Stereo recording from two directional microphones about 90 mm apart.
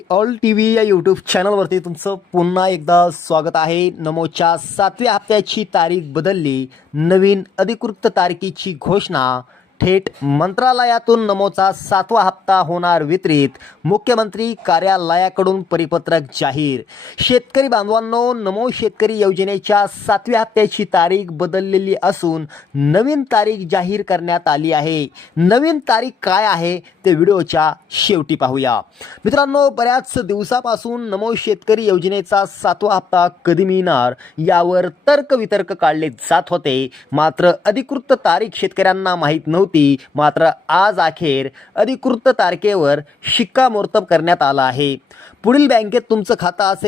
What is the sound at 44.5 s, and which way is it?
A woman's voice, 35° left (ahead or behind).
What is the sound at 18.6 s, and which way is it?
Speech, 40° left (ahead or behind).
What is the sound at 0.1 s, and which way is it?
Speech, 50° left (ahead or behind).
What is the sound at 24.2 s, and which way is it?
Speech, 45° left (ahead or behind).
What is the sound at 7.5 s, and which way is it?
Speech, 25° left (ahead or behind).